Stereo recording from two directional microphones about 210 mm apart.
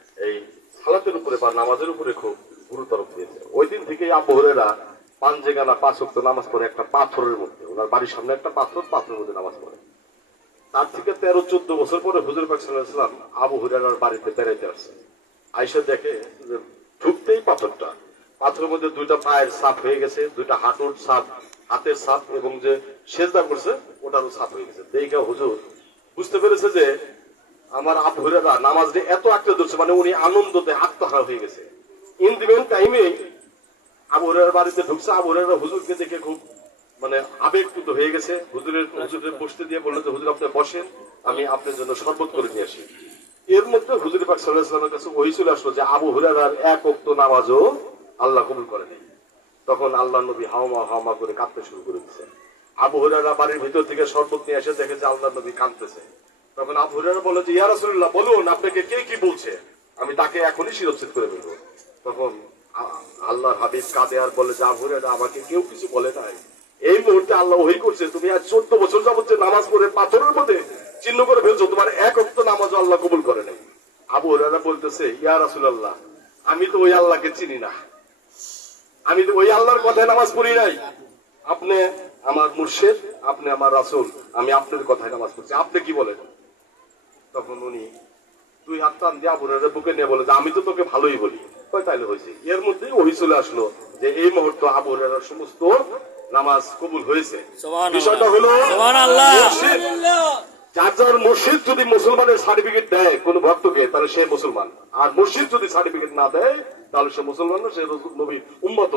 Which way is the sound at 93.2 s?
40° left (ahead or behind).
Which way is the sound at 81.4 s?
35° left (ahead or behind).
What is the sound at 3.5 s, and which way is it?
A man's voice, 25° left (ahead or behind).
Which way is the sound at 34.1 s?
30° left (ahead or behind).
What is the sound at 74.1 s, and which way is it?
A man's voice, 30° left (ahead or behind).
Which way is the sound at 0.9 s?
30° left (ahead or behind).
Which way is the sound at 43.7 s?
35° left (ahead or behind).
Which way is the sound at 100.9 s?
40° left (ahead or behind).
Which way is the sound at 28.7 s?
30° left (ahead or behind).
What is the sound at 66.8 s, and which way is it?
A man's voice, 30° left (ahead or behind).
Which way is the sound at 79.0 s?
35° left (ahead or behind).